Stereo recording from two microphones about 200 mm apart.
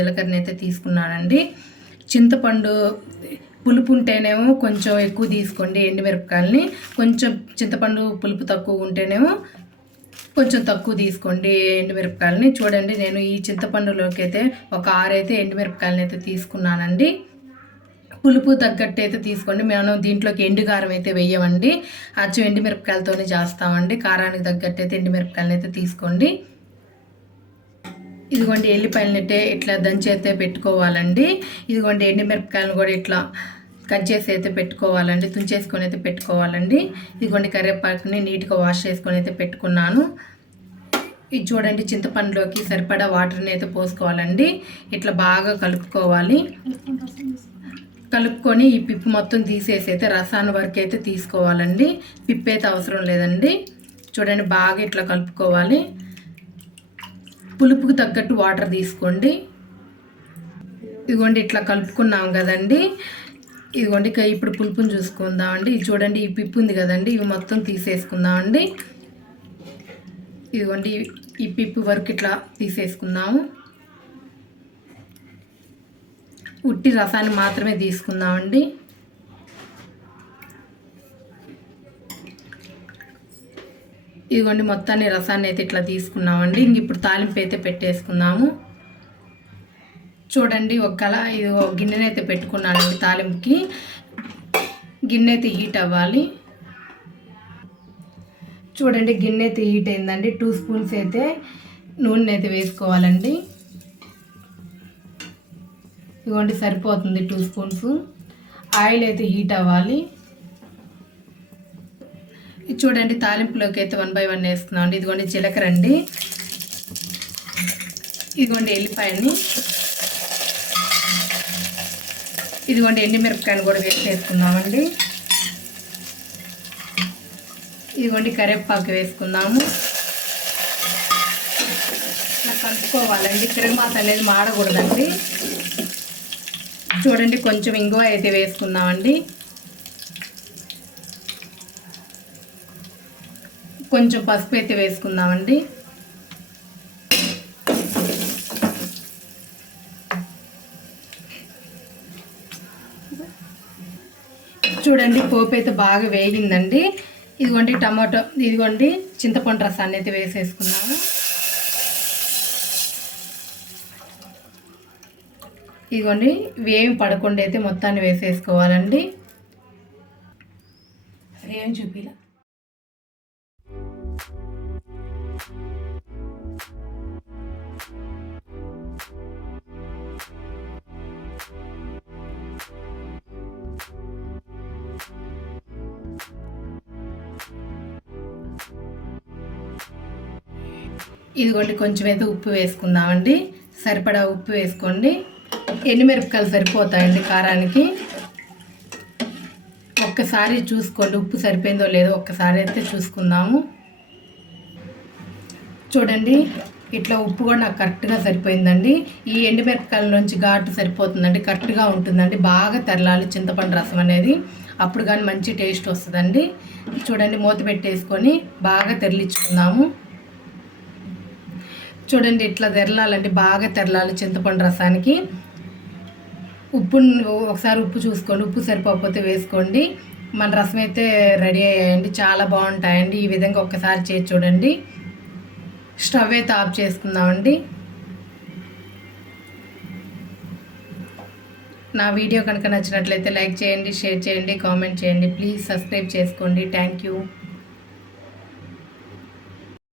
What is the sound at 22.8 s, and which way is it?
Speech, 55° left (ahead or behind).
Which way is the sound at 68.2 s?
55° left (ahead or behind).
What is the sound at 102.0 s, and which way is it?
A woman's voice, 25° left (ahead or behind).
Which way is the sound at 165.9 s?
45° left (ahead or behind).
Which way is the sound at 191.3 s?
50° left (ahead or behind).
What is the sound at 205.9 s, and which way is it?
A woman's voice, 35° left (ahead or behind).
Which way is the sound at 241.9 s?
50° left (ahead or behind).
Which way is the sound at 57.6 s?
55° left (ahead or behind).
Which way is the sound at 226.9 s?
40° left (ahead or behind).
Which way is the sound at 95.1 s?
55° left (ahead or behind).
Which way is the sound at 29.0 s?
55° left (ahead or behind).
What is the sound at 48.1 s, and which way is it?
A woman's voice, 60° left (ahead or behind).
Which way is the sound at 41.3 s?
55° left (ahead or behind).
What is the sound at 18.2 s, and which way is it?
Speech, 55° left (ahead or behind).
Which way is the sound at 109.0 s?
25° left (ahead or behind).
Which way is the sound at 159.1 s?
40° left (ahead or behind).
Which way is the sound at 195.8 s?
40° left (ahead or behind).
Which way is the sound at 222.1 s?
40° left (ahead or behind).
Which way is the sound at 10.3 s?
60° left (ahead or behind).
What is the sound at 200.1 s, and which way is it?
Speech, 40° left (ahead or behind).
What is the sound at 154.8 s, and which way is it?
A woman's voice, 35° left (ahead or behind).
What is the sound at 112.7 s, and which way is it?
Speech, 55° left (ahead or behind).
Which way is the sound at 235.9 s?
40° left (ahead or behind).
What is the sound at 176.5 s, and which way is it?
Music, centre (ahead or behind).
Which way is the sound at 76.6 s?
60° left (ahead or behind).